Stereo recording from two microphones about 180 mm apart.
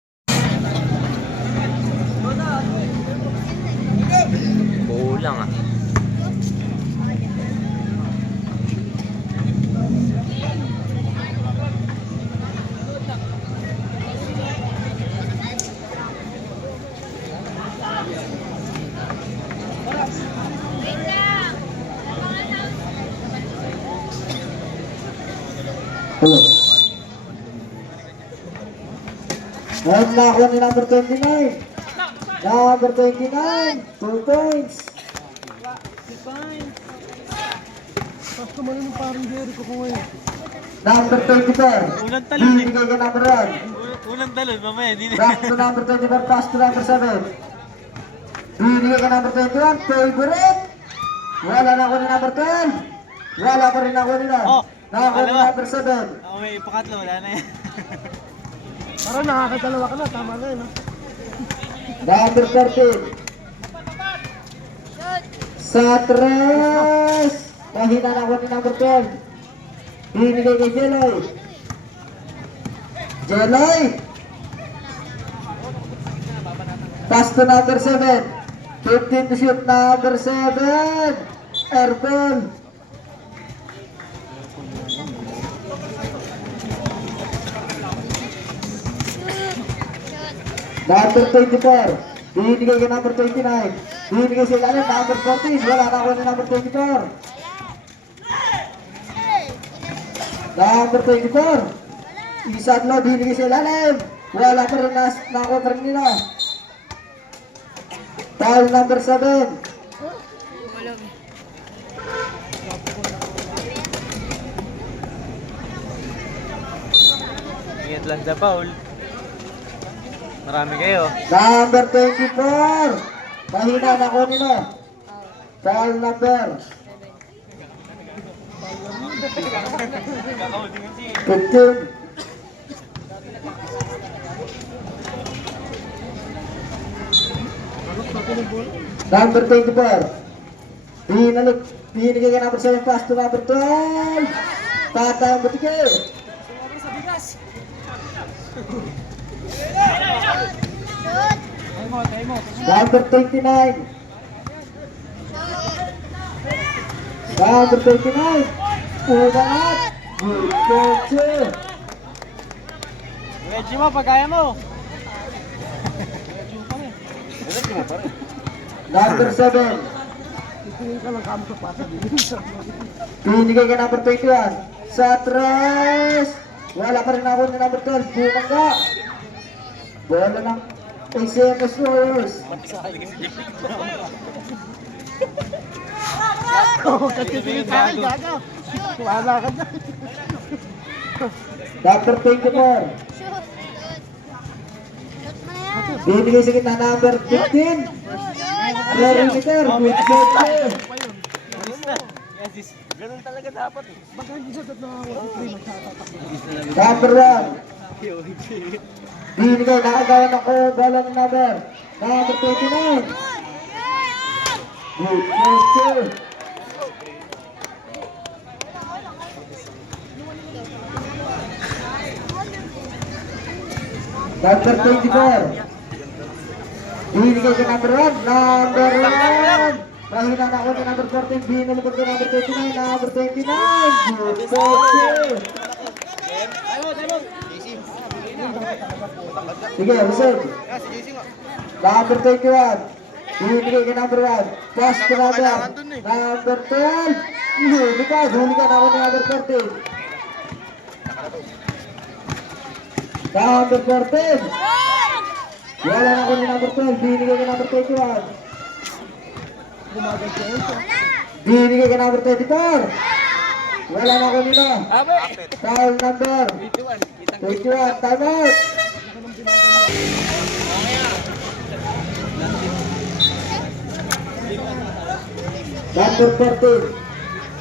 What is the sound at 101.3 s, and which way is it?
Speech, 30° left (ahead or behind).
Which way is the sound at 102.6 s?
20° left (ahead or behind).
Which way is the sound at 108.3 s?
20° left (ahead or behind).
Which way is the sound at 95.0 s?
25° right (ahead or behind).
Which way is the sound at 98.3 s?
70° right (ahead or behind).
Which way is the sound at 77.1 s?
30° left (ahead or behind).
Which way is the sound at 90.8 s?
50° left (ahead or behind).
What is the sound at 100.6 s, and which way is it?
A man's voice, 40° left (ahead or behind).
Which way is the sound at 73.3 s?
25° left (ahead or behind).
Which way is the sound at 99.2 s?
70° right (ahead or behind).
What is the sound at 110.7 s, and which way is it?
Run, 70° right (ahead or behind).